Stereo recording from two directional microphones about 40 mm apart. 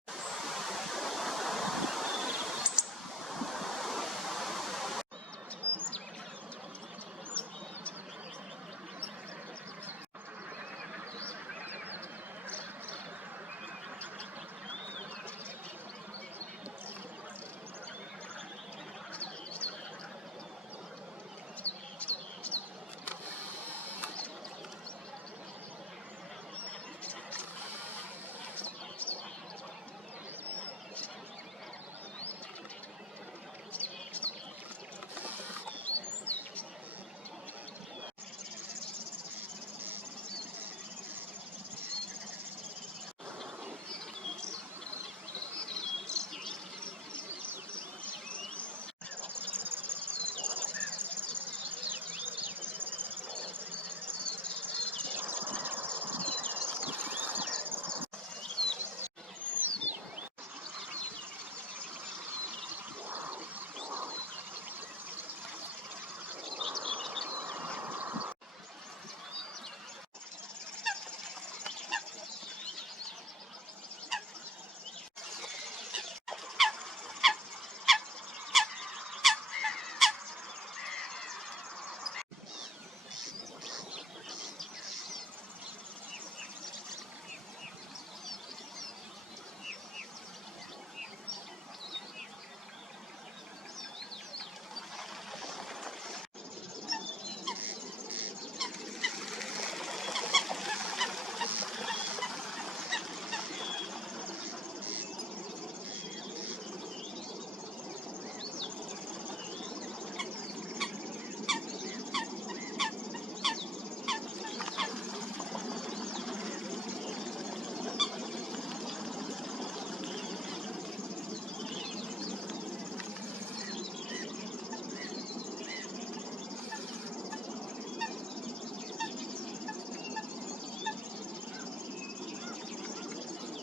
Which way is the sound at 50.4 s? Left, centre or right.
Right.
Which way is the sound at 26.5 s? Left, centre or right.
Left.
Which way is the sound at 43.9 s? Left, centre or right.
Centre.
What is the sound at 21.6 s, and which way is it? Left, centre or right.
Bird, left.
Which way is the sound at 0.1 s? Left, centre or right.
Centre.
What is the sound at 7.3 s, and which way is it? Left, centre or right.
Bird, left.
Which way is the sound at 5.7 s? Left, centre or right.
Left.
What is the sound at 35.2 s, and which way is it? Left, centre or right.
Mechanisms, right.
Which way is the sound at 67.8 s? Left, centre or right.
Right.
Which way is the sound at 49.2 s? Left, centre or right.
Right.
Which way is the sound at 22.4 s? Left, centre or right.
Left.